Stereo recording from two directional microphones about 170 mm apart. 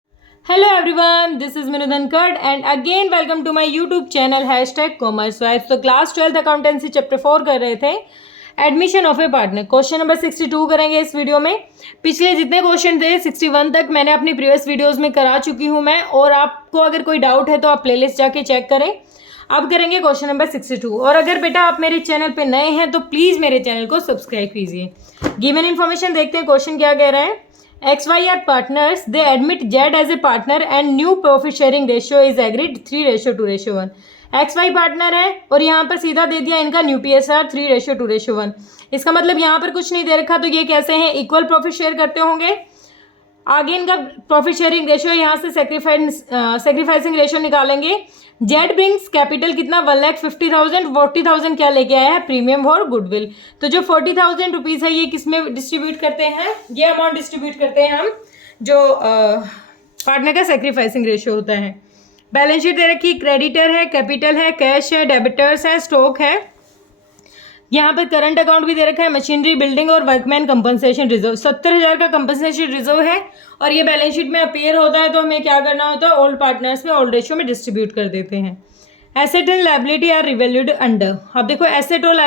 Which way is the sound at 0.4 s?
30° left (ahead or behind).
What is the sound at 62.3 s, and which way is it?
A woman's voice, 50° left (ahead or behind).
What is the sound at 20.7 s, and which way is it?
A woman's voice, 10° left (ahead or behind).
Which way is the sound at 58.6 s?
70° left (ahead or behind).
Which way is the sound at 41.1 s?
30° left (ahead or behind).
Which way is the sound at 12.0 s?
40° left (ahead or behind).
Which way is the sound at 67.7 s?
40° left (ahead or behind).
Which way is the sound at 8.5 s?
40° left (ahead or behind).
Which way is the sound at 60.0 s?
45° left (ahead or behind).